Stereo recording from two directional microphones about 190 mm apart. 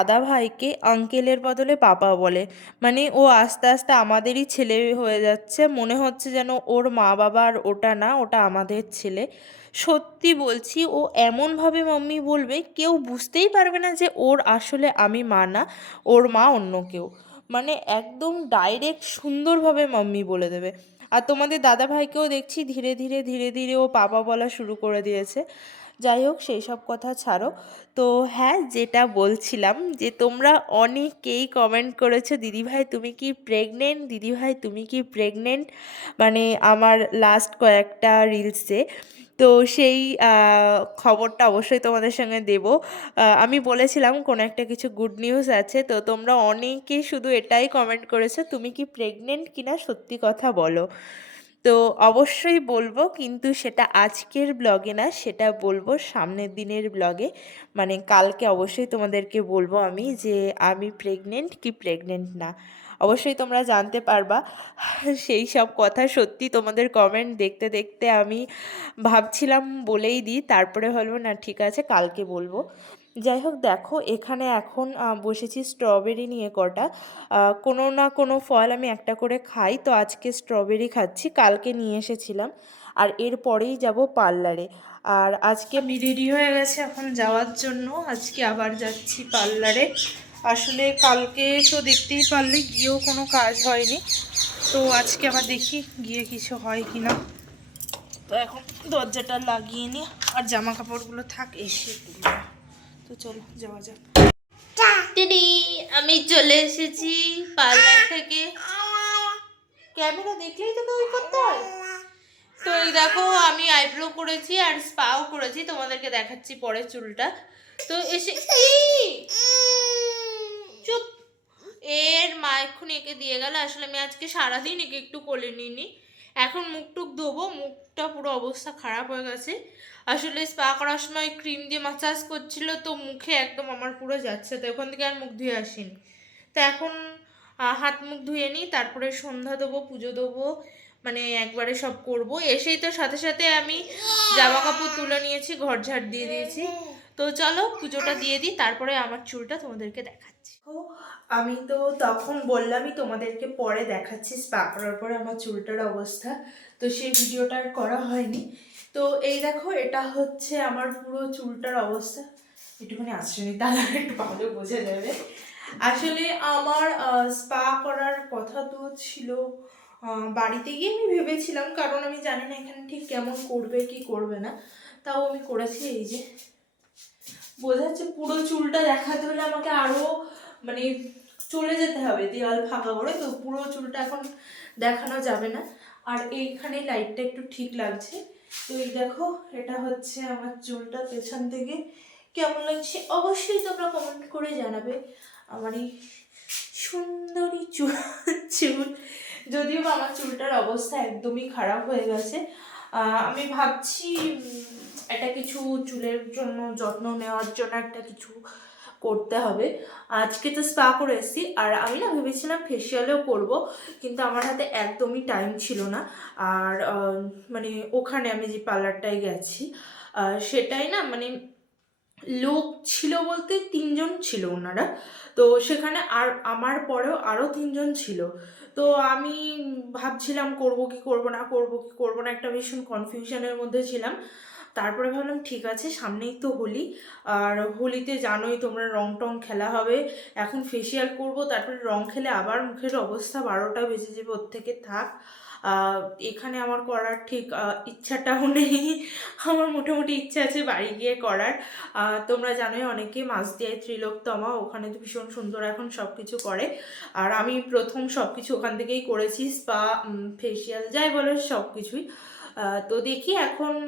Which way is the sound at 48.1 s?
60° left (ahead or behind).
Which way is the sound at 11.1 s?
40° left (ahead or behind).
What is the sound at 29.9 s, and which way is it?
Speech, 55° left (ahead or behind).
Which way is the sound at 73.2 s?
35° left (ahead or behind).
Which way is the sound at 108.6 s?
20° left (ahead or behind).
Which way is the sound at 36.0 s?
45° left (ahead or behind).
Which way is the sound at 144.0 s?
25° left (ahead or behind).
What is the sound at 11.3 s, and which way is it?
A woman's voice, 55° left (ahead or behind).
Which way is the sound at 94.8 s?
Centre (ahead or behind).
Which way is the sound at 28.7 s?
55° left (ahead or behind).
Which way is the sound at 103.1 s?
5° right (ahead or behind).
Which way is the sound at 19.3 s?
50° left (ahead or behind).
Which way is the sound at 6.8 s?
45° left (ahead or behind).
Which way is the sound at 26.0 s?
40° left (ahead or behind).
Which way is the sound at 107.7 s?
20° left (ahead or behind).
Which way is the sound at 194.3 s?
Centre (ahead or behind).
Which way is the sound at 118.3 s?
20° left (ahead or behind).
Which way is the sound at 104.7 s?
15° left (ahead or behind).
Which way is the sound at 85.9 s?
5° left (ahead or behind).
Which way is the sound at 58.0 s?
40° left (ahead or behind).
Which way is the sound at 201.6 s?
5° left (ahead or behind).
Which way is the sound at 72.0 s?
40° left (ahead or behind).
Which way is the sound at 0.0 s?
40° left (ahead or behind).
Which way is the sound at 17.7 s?
30° left (ahead or behind).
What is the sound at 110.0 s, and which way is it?
A child's voice, 10° left (ahead or behind).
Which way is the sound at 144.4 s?
5° left (ahead or behind).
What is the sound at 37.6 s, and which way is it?
Speech, 50° left (ahead or behind).